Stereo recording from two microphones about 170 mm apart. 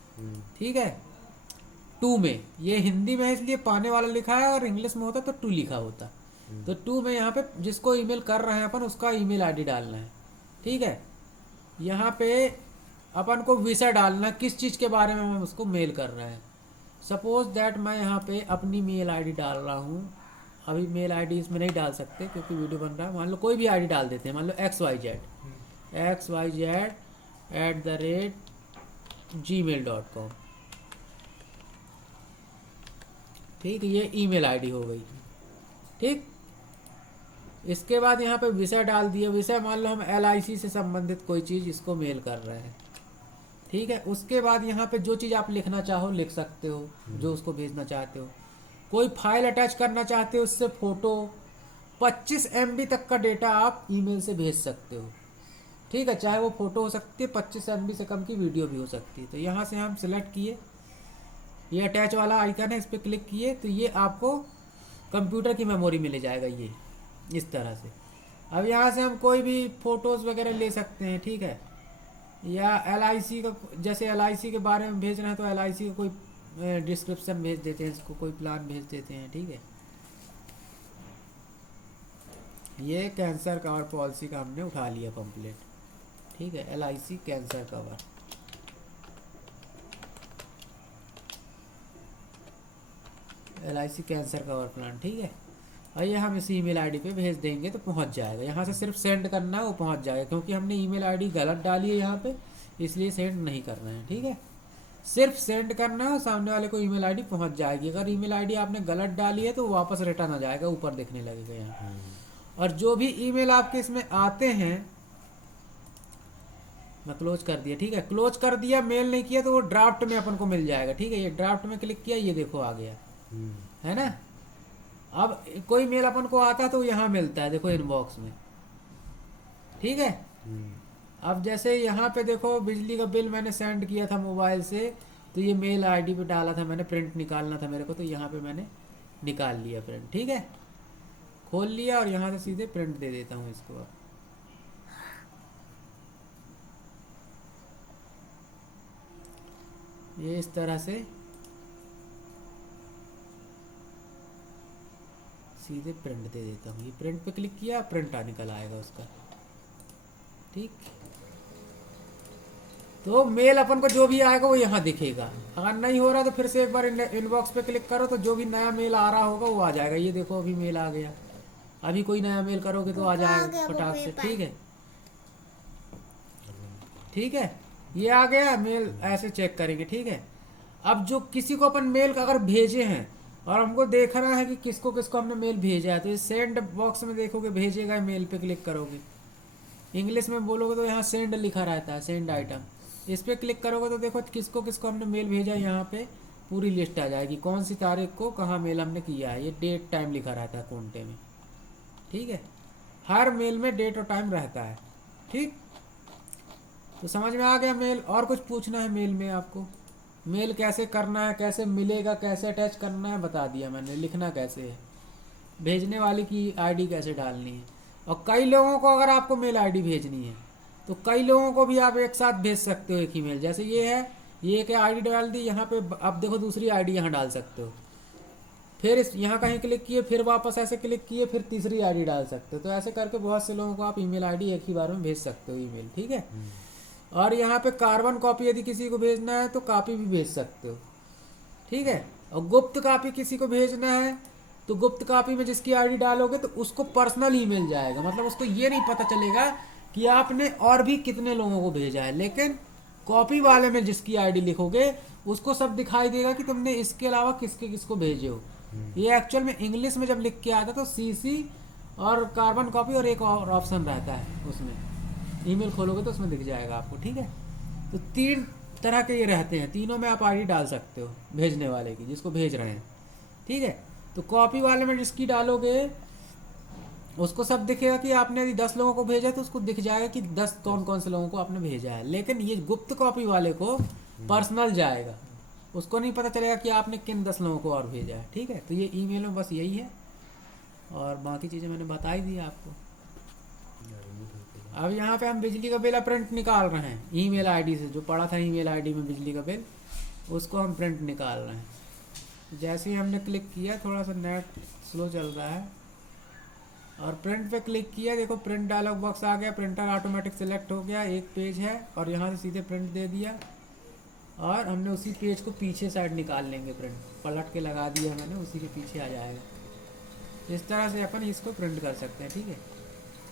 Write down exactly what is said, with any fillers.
ठीक है, टू में, ये हिंदी में इसलिए पाने वाला लिखा है, अगर इंग्लिश में होता तो टू लिखा होता। तो टू में यहाँ पे जिसको ईमेल कर रहे हैं अपन उसका ईमेल आईडी डालना है। ठीक है, यहाँ पे अपन को विषय डालना, किस चीज़ के बारे में हम उसको मेल कर रहे हैं। सपोज दैट मैं यहाँ पे अपनी मेल आईडी डाल रहा हूँ, अभी मेल आईडी इसमें नहीं डाल सकते क्योंकि वीडियो बन रहा है। मान लो कोई भी आईडी डाल देते हैं, मान लो x Y Z x Y Z at the rate ji mail dot com. ठीक, ये ईमेल आईडी हो गई। ठीक, इसके बाद यहाँ पे विषय डाल दिया। विषय मान लो हम एल आई सी से संबंधित कोई चीज़ इसको मेल कर रहे हैं। ठीक है, उसके बाद यहाँ पे जो चीज़ आप लिखना चाहो लिख सकते हो, जो उसको भेजना चाहते हो। कोई फाइल अटैच करना चाहते हो, उससे फ़ोटो, पच्चीस एम बी तक का डेटा आप ईमेल से भेज सकते हो। ठीक है, चाहे वो फ़ोटो हो सकती है, पच्चीस एम बी से कम की वीडियो भी हो सकती है। तो यहाँ से हम सिलेक्ट किए, ये अटैच वाला आइकन है, इस पर क्लिक किए तो ये आपको कंप्यूटर की मेमोरी में ले जाएगा, ये इस तरह से। अब यहाँ से हम कोई भी फ़ोटोज़ वगैरह ले सकते हैं। ठीक है, या एल आई सी का, जैसे एल आई सी के बारे में भेज रहे हैं तो एल आई सी का कोई डिस्क्रिप्शन भेज देते हैं, इसको कोई प्लान भेज देते हैं। ठीक है, ये कैंसर कवर पॉलिसी का हमने उठा लिया कंप्लीट। ठीक है, L I C cancer cover. L I C cancer cover plan. ठीक है, और ये हम इसी ईमेल आईडी पे भेज देंगे तो पहुंच जाएगा। यहाँ से सिर्फ सेंड करना है, वो पहुंच जाएगा, क्योंकि हमने ईमेल आईडी गलत डाली है यहाँ पे, इसलिए सेंड नहीं करना है। ठीक है, सिर्फ सेंड करना है, सामने वाले को ईमेल आईडी पहुंच जाएगी। अगर ईमेल आईडी आपने गलत डाली है तो वापस रिटर्न आ जाएगा, ऊपर दिखने लगेगा यहाँ। और जो भी ईमेल आपके इसमें आते हैं, मैं क्लोज कर दिया। ठीक है, क्लोज कर दिया, मेल नहीं किया तो वो ड्राफ्ट में अपन को मिल जाएगा। ठीक है, ये ड्राफ्ट में क्लिक किया, ये देखो आ गया, है ना। अब कोई मेल अपन को आता है तो यहाँ मिलता है, देखो इनबॉक्स में। ठीक है, अब जैसे यहाँ पे देखो बिजली का बिल मैंने सेंड किया था मोबाइल से, तो ये मेल आईडी पे डाला था मैंने, प्रिंट निकालना था मेरे को, तो यहाँ पे मैंने निकाल लिया प्रिंट। ठीक है, खोल लिया और यहाँ से सीधे प्रिंट दे देता हूँ इसको। अब ये इस तरह से सीधे प्रिंट दे देता हूँ। ये प्रिंट पे क्लिक किया, प्रिंट आ निकल आएगा उसका। ठीक, तो मेल अपन को जो भी आएगा वो यहाँ दिखेगा। अगर नहीं हो रहा तो फिर से एक बार इनबॉक्स पे क्लिक करो तो जो भी नया मेल आ रहा होगा वो आ जाएगा। ये देखो अभी मेल आ गया, अभी कोई नया मेल करोगे तो आ जाएगा फटाक से। ठीक है, ठीक है, ये आ गया मेल, ऐसे चेक करेंगे। ठीक है, अब जो किसी को अपन मेल अगर भेजे हैं और हमको देखना है कि किसको किसको हमने मेल भेजा है, तो इस सेंड बॉक्स में देखोगे भेजे गए मेल पे क्लिक करोगे। इंग्लिश में बोलोगे तो यहाँ सेंड लिखा रहता है, सेंड आइटम। इस पर क्लिक करोगे तो देखो किसको किसको हमने मेल भेजा, यहाँ पे पूरी लिस्ट आ जाएगी, कौन सी तारीख को कहाँ मेल हमने किया है। ये डेट टाइम लिखा रहता है कोंटे में। ठीक है, हर मेल में डेट और टाइम रहता है। ठीक, तो समझ में आ गया मेल। और कुछ पूछना है मेल में आपको? मेल कैसे करना है, कैसे मिलेगा, कैसे अटैच करना है बता दिया मैंने, लिखना कैसे है, भेजने वाले की आईडी कैसे डालनी है। और कई लोगों को अगर आपको मेल आईडी भेजनी है तो कई लोगों को भी आप एक साथ भेज सकते हो एक ही मेल। जैसे ये है, ये क्या आईडी डाल दी, यहाँ पे अब देखो दूसरी आईडी यहाँ डाल सकते हो। फिर इस यहाँ कहीं क्लिक किए, फिर वापस ऐसे क्लिक किए, फिर तीसरी आईडी डाल सकते हो। तो ऐसे करके बहुत से लोगों को आप ईमेल आईडी एक ही बार में भेज सकते हो ईमेल। ठीक है, और यहाँ पे कार्बन कॉपी यदि किसी को भेजना है तो कॉपी भी भेज सकते हो। ठीक है, और गुप्त कॉपी किसी को भेजना है तो गुप्त कॉपी में जिसकी आईडी डालोगे तो उसको पर्सनल ईमेल जाएगा, मतलब उसको ये नहीं पता चलेगा कि आपने और भी कितने लोगों को भेजा है। लेकिन कॉपी वाले में जिसकी आईडी लिखोगे उसको सब दिखाई देगा कि तुमने इसके अलावा किसके किसको भेजे हो। ये एक्चुअल में इंग्लिश में जब लिख के आता तो सीसी और कार्बन कॉपी और एक और ऑप्शन रहता है उसमें, ईमेल खोलोगे तो उसमें दिख जाएगा आपको। ठीक है, तो तीन तरह के ये रहते हैं, तीनों में आप आईडी डाल सकते हो भेजने वाले की, जिसको भेज रहे हैं। ठीक है, तो कॉपी वाले में जिसकी डालोगे उसको सब दिखेगा कि आपने यदि दस लोगों को भेजा तो उसको दिख जाएगा कि दस कौन कौन से लोगों को आपने भेजा है। लेकिन ये गुप्त कॉपी वाले को पर्सनल जाएगा, उसको नहीं पता चलेगा कि आपने किन दस लोगों को और भेजा है। ठीक है, तो ये ईमेल में बस यही है और बाकी चीज़ें मैंने बता ही दी आपको। अब यहाँ पे हम बिजली का बिल प्रिंट निकाल रहे हैं ईमेल आईडी से, जो पड़ा था ईमेल आईडी में बिजली का बिल, उसको हम प्रिंट निकाल रहे हैं। जैसे ही हमने क्लिक किया, थोड़ा सा नेट स्लो चल रहा है, और प्रिंट पे क्लिक किया, देखो प्रिंट डायलॉग बॉक्स आ गया, प्रिंटर ऑटोमेटिक सिलेक्ट हो गया, एक पेज है और यहाँ से सीधे प्रिंट दे दिया। और हमने उसी पेज को पीछे साइड निकाल लेंगे, प्रिंट पलट के लगा दिया मैंने, उसी के पीछे आ जाएगा। इस तरह से अपन इसको प्रिंट कर सकते हैं। ठीक है,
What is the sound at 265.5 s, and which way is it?
A woman's voice, 30° right (ahead or behind).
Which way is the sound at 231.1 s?
25° right (ahead or behind).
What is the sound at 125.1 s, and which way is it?
Speech, 45° right (ahead or behind).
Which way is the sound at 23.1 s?
35° right (ahead or behind).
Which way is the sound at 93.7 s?
45° right (ahead or behind).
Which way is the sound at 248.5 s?
65° right (ahead or behind).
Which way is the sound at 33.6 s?
35° right (ahead or behind).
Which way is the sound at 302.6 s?
40° right (ahead or behind).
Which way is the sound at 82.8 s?
40° right (ahead or behind).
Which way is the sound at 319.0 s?
35° right (ahead or behind).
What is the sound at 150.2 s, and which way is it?
Speech, 40° right (ahead or behind).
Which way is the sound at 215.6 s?
45° right (ahead or behind).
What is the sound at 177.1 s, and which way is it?
A man's voice, 40° right (ahead or behind).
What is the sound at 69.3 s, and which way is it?
A woman's voice, 40° right (ahead or behind).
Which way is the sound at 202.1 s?
40° right (ahead or behind).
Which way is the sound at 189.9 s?
40° right (ahead or behind).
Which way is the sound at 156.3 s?
40° right (ahead or behind).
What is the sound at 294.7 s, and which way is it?
A man's voice, 45° right (ahead or behind).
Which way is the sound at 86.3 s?
40° right (ahead or behind).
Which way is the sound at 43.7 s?
40° right (ahead or behind).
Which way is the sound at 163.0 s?
40° right (ahead or behind).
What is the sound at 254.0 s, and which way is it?
Speech, 35° right (ahead or behind).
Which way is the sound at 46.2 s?
30° right (ahead or behind).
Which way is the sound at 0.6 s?
40° right (ahead or behind).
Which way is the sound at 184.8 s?
25° right (ahead or behind).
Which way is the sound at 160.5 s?
40° right (ahead or behind).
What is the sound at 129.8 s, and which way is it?
Speech, 40° right (ahead or behind).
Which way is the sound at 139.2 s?
40° right (ahead or behind).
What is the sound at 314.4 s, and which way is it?
Speech, 45° right (ahead or behind).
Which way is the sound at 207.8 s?
40° right (ahead or behind).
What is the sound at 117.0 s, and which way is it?
Speech, 40° right (ahead or behind).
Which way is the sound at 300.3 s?
45° right (ahead or behind).